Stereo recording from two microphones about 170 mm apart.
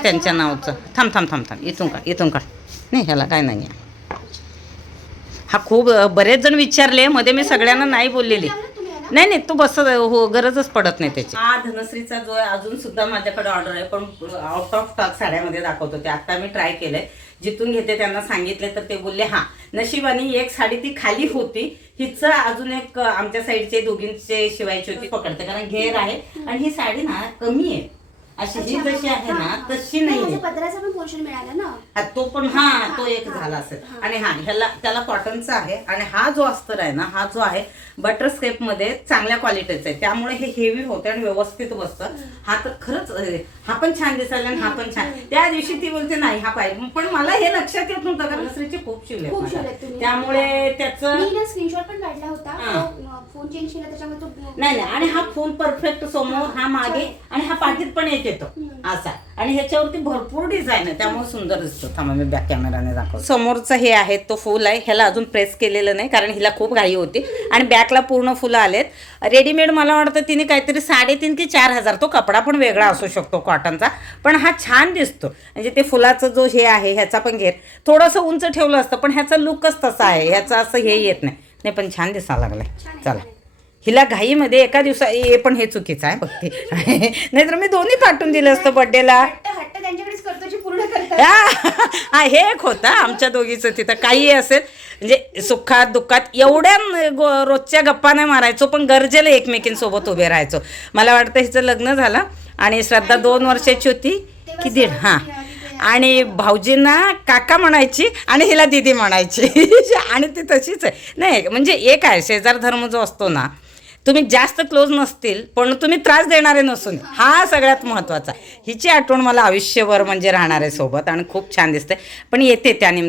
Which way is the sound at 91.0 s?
Centre (ahead or behind).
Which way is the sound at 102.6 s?
5° left (ahead or behind).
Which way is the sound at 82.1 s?
5° left (ahead or behind).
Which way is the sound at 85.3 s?
15° right (ahead or behind).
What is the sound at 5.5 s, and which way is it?
A woman's voice, 5° left (ahead or behind).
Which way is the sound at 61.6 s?
25° left (ahead or behind).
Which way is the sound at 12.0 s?
10° left (ahead or behind).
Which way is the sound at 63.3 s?
Centre (ahead or behind).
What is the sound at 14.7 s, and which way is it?
Speech, 10° left (ahead or behind).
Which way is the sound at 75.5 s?
10° left (ahead or behind).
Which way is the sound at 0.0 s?
Centre (ahead or behind).